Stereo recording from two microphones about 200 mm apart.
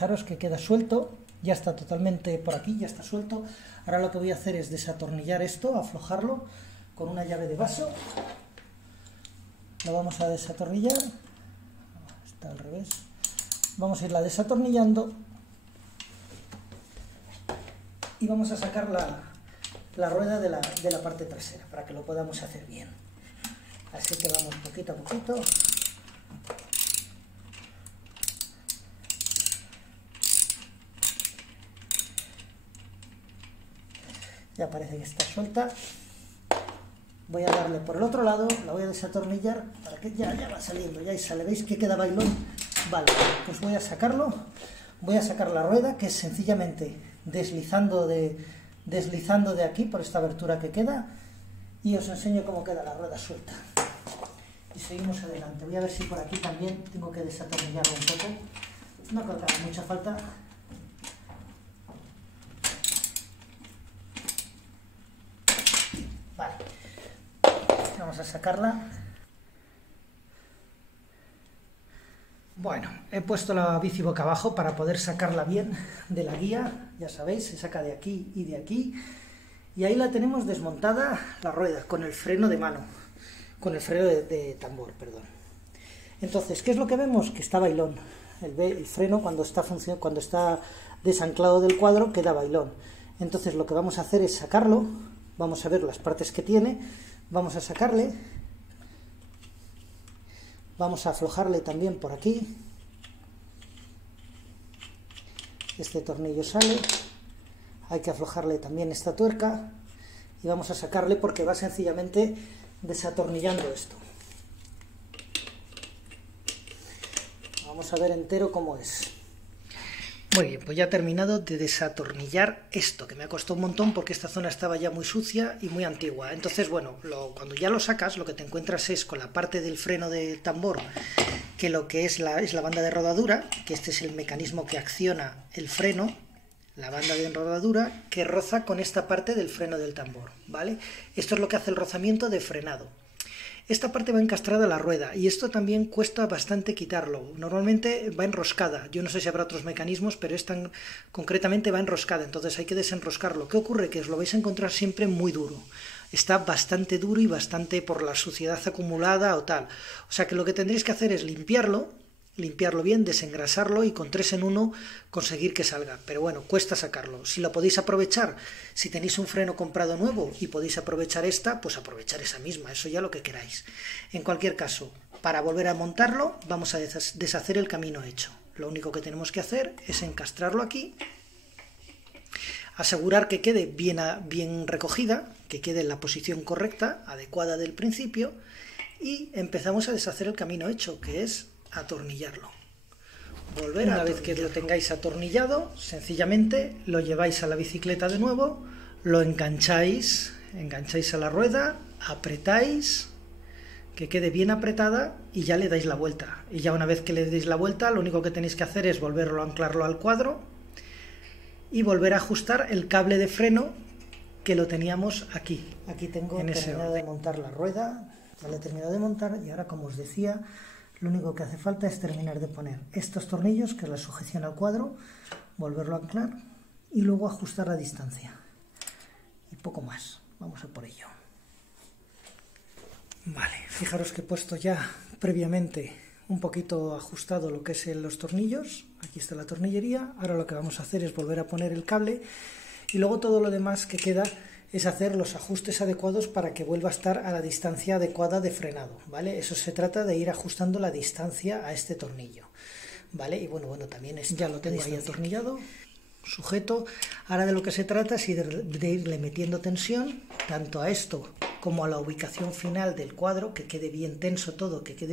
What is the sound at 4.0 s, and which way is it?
Speech, 30° right (ahead or behind).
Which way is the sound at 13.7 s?
30° right (ahead or behind).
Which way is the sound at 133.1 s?
Centre (ahead or behind).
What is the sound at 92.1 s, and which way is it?
Speech, 15° right (ahead or behind).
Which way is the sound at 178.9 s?
5° left (ahead or behind).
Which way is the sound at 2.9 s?
15° right (ahead or behind).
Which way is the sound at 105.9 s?
15° right (ahead or behind).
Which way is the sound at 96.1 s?
15° left (ahead or behind).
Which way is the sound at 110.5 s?
15° right (ahead or behind).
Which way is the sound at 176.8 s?
Centre (ahead or behind).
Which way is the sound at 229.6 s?
Centre (ahead or behind).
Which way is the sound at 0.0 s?
30° right (ahead or behind).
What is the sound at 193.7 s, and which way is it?
Speech, centre (ahead or behind).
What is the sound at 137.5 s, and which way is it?
Speech, centre (ahead or behind).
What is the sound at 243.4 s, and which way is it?
Speech, 5° left (ahead or behind).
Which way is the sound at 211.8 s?
5° left (ahead or behind).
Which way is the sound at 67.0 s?
45° right (ahead or behind).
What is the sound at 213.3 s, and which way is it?
Speech, centre (ahead or behind).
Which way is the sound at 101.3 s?
15° right (ahead or behind).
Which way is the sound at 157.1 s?
10° right (ahead or behind).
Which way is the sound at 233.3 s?
10° left (ahead or behind).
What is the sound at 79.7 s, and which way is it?
Speech, 15° right (ahead or behind).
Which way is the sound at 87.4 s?
15° left (ahead or behind).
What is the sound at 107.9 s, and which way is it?
Speech, 15° right (ahead or behind).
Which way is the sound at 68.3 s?
Centre (ahead or behind).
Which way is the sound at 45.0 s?
15° right (ahead or behind).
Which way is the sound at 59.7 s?
Centre (ahead or behind).